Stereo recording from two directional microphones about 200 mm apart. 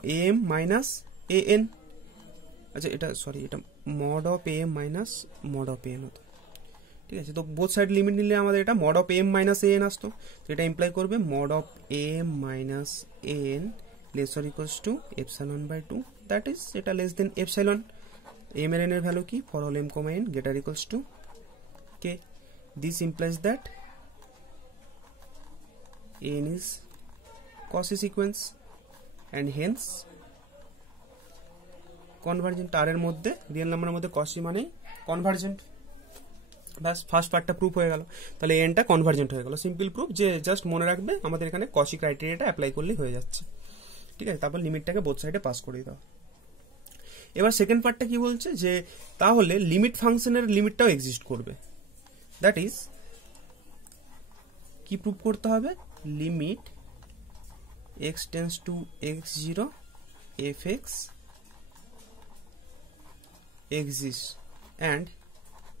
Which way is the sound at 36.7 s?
30° right (ahead or behind).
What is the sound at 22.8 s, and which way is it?
Speech, 45° right (ahead or behind).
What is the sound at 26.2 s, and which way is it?
Speech, 45° right (ahead or behind).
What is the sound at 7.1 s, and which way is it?
Speech, 45° right (ahead or behind).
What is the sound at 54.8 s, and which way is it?
Speech, 50° right (ahead or behind).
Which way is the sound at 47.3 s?
45° right (ahead or behind).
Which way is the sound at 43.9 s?
35° right (ahead or behind).